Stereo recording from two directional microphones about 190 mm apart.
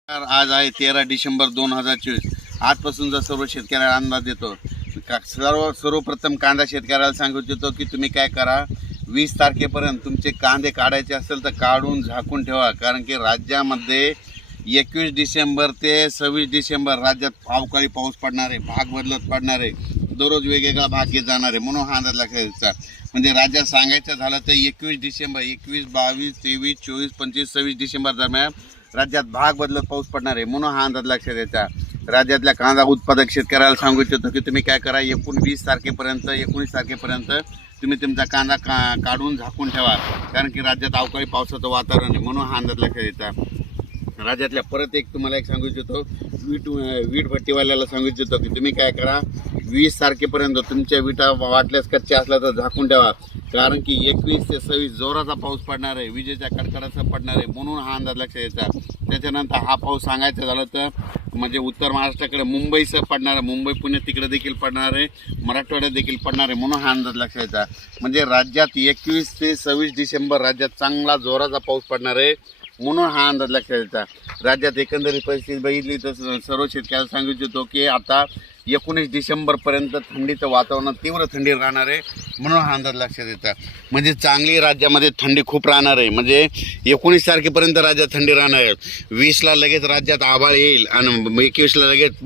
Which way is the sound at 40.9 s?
30° right (ahead or behind).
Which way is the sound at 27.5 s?
Centre (ahead or behind).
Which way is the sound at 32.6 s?
15° left (ahead or behind).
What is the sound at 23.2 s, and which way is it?
Speech, 50° right (ahead or behind).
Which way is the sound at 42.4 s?
10° right (ahead or behind).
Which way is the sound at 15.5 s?
5° right (ahead or behind).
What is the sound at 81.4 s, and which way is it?
Speech, 55° right (ahead or behind).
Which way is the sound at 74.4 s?
10° right (ahead or behind).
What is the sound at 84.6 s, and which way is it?
A man's voice, 40° right (ahead or behind).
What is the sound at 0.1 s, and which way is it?
Speech, 5° right (ahead or behind).